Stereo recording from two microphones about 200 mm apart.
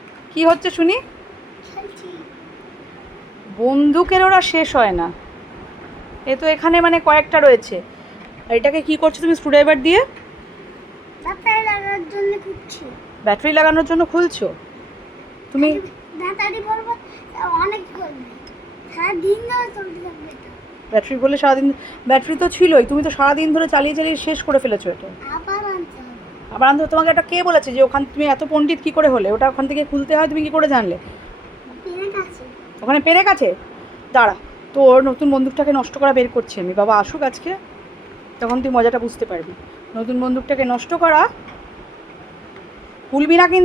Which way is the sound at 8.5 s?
Centre (ahead or behind).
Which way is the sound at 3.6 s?
5° left (ahead or behind).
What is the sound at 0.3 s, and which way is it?
Speech, 5° left (ahead or behind).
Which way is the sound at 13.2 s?
10° left (ahead or behind).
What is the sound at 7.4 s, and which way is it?
Speech, 15° left (ahead or behind).